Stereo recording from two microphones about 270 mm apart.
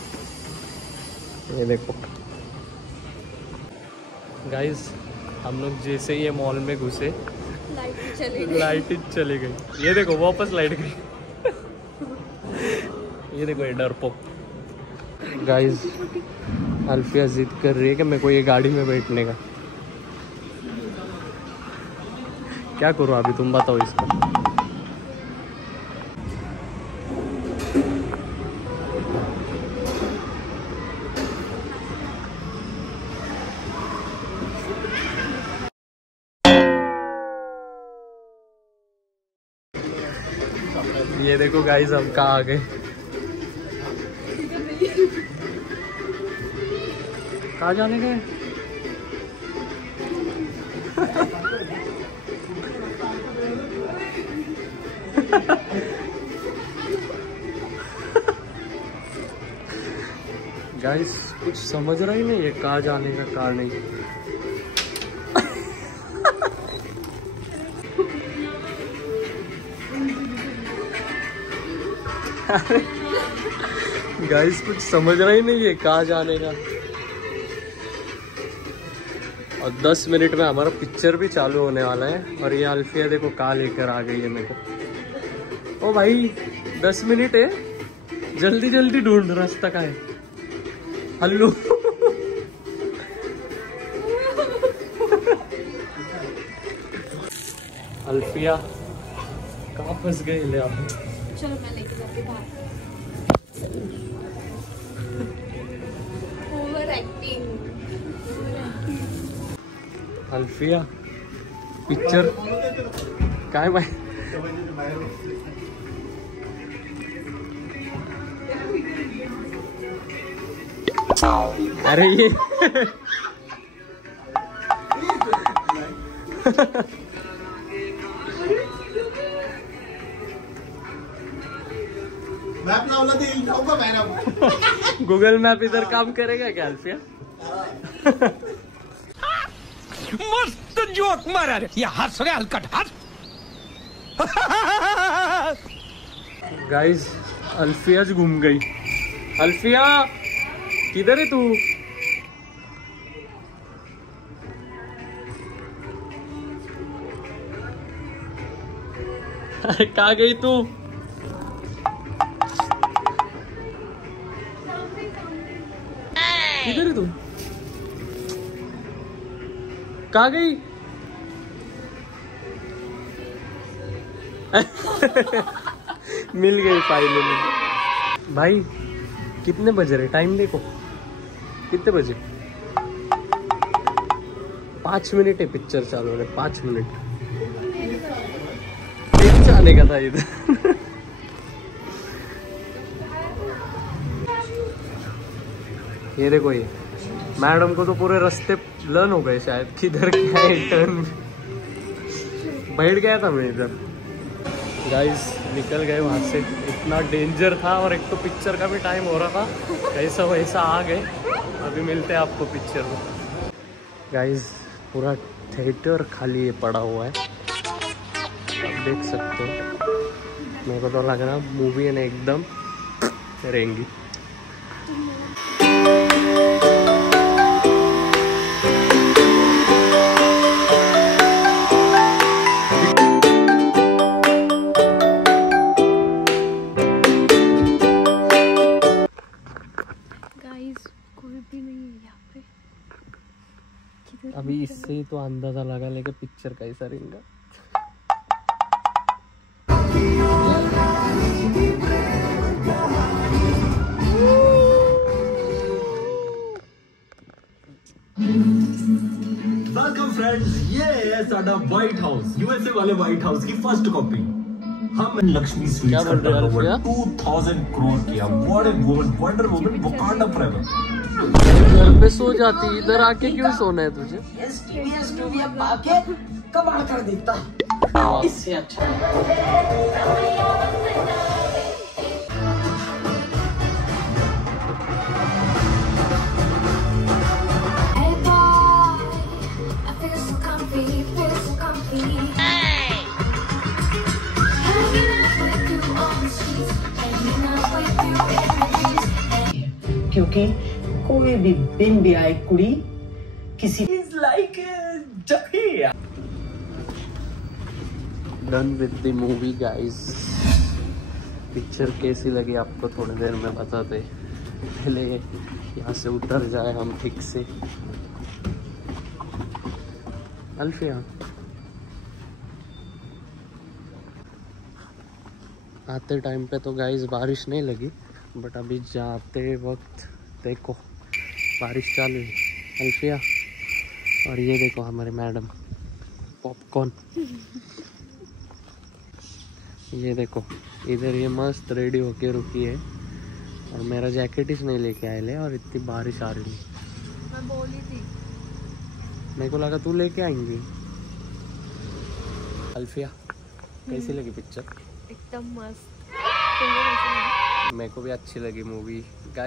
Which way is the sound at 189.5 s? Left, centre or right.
Centre.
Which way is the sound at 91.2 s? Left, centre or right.
Centre.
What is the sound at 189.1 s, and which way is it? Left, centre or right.
Music, centre.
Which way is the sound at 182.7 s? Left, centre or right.
Centre.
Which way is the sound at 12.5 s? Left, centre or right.
Centre.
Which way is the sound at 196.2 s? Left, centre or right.
Centre.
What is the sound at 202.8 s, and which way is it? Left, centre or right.
A man's voice, centre.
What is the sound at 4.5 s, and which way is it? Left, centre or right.
Speech, centre.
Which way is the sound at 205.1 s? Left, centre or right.
Centre.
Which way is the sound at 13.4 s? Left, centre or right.
Centre.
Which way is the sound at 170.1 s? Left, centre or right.
Centre.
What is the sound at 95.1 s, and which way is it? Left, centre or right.
Music, centre.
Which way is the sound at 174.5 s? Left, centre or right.
Centre.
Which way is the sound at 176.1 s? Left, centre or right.
Centre.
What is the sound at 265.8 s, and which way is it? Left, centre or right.
Speech, right.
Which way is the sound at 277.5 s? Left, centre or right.
Centre.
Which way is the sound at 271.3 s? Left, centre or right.
Centre.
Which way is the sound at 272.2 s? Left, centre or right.
Centre.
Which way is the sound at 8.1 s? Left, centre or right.
Centre.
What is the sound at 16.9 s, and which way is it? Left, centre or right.
A man's voice, centre.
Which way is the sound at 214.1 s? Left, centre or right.
Centre.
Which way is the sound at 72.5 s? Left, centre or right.
Centre.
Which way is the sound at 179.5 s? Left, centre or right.
Centre.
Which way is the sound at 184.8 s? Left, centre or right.
Centre.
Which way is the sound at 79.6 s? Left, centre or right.
Centre.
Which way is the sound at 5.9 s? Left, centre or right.
Centre.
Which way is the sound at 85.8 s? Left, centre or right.
Centre.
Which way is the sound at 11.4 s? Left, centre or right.
Centre.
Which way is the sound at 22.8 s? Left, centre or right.
Centre.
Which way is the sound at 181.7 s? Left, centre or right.
Centre.